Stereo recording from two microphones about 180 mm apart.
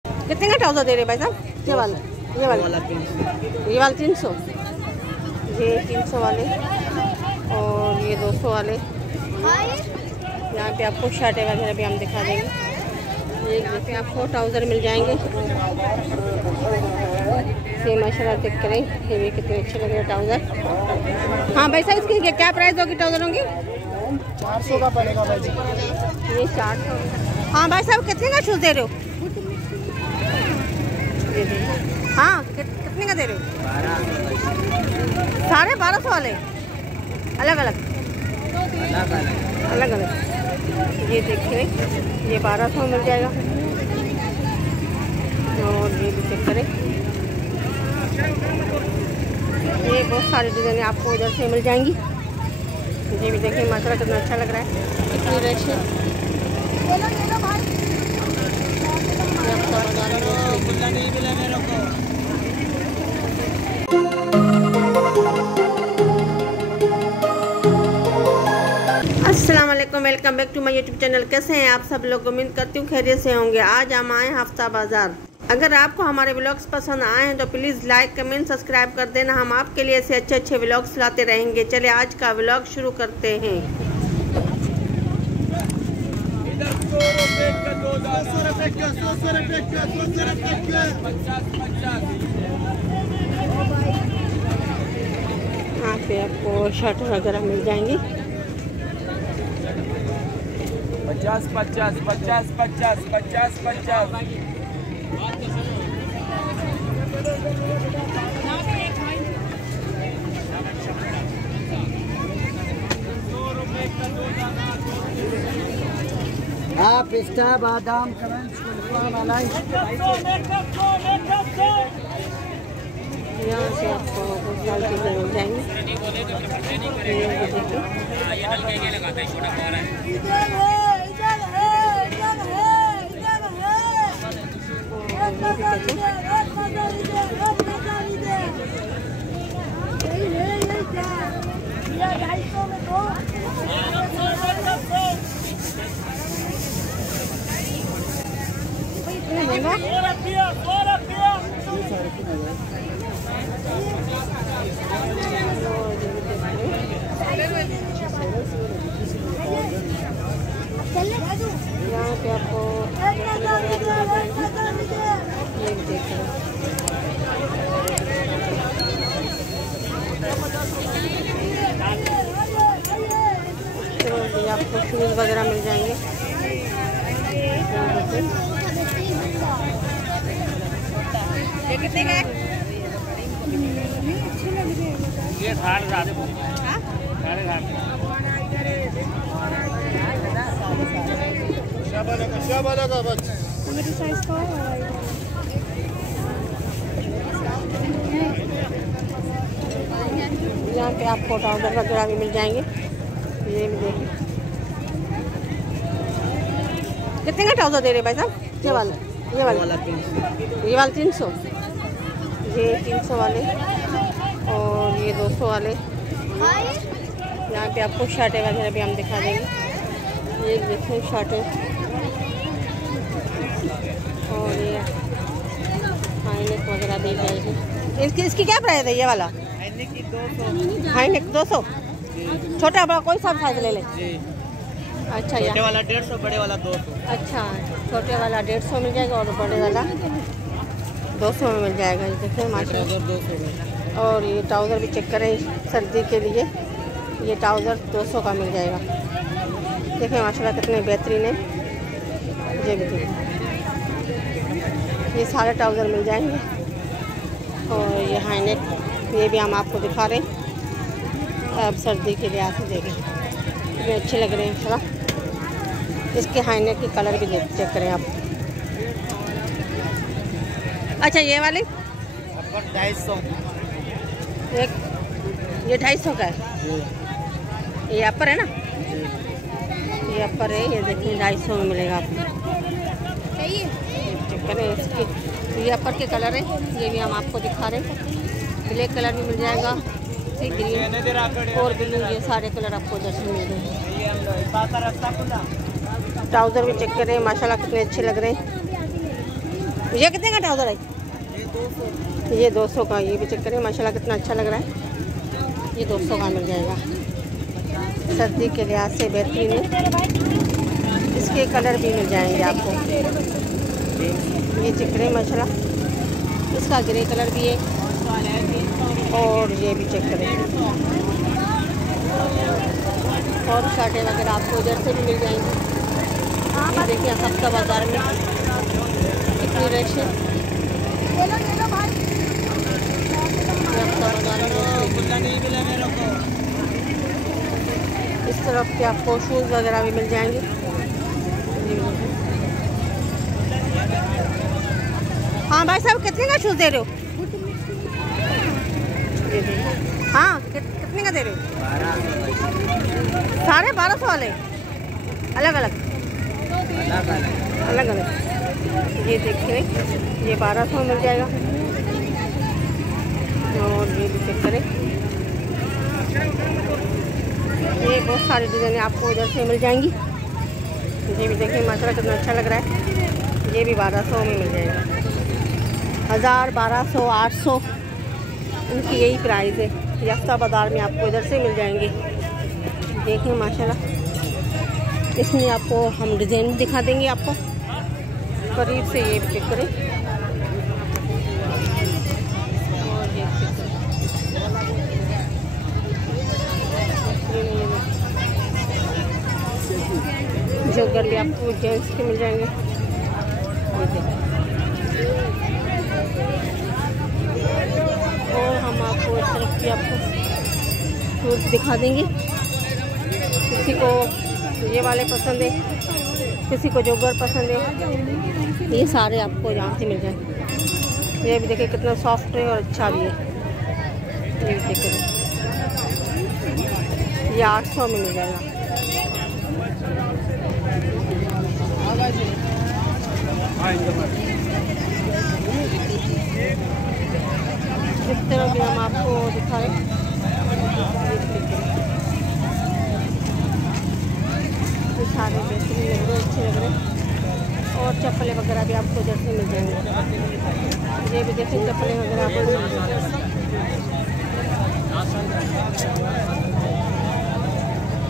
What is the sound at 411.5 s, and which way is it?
Speech, 25° left (ahead or behind).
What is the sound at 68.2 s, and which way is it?
Music, centre (ahead or behind).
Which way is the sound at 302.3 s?
5° right (ahead or behind).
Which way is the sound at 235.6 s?
40° right (ahead or behind).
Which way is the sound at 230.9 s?
5° right (ahead or behind).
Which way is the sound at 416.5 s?
15° left (ahead or behind).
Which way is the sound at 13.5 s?
Centre (ahead or behind).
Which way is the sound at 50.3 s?
Centre (ahead or behind).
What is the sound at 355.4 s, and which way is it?
Speech, 5° left (ahead or behind).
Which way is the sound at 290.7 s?
30° right (ahead or behind).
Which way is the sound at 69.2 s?
15° left (ahead or behind).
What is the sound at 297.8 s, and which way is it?
Speech, 5° right (ahead or behind).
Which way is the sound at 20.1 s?
Centre (ahead or behind).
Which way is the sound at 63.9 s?
Centre (ahead or behind).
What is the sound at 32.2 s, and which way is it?
Speech, centre (ahead or behind).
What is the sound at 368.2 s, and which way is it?
Speech, centre (ahead or behind).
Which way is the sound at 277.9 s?
Centre (ahead or behind).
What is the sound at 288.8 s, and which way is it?
Speech, centre (ahead or behind).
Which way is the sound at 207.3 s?
10° right (ahead or behind).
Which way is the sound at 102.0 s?
40° right (ahead or behind).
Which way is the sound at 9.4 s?
60° right (ahead or behind).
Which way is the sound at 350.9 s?
5° left (ahead or behind).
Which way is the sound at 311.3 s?
Centre (ahead or behind).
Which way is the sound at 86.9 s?
Centre (ahead or behind).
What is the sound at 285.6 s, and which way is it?
Speech, centre (ahead or behind).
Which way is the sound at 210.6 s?
5° right (ahead or behind).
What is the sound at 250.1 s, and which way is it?
Speech, centre (ahead or behind).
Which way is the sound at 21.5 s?
10° left (ahead or behind).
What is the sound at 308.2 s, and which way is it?
Speech, centre (ahead or behind).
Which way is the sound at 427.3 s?
Centre (ahead or behind).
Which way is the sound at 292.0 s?
5° left (ahead or behind).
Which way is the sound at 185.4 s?
Centre (ahead or behind).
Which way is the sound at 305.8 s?
Centre (ahead or behind).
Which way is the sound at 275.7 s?
5° right (ahead or behind).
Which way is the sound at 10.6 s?
10° right (ahead or behind).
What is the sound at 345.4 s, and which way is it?
Speech, centre (ahead or behind).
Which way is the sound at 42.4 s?
Centre (ahead or behind).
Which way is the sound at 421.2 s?
5° right (ahead or behind).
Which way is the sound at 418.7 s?
25° left (ahead or behind).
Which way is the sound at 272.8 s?
40° right (ahead or behind).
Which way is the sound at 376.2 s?
Centre (ahead or behind).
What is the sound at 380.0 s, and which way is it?
Speech, 15° right (ahead or behind).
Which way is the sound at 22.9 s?
10° left (ahead or behind).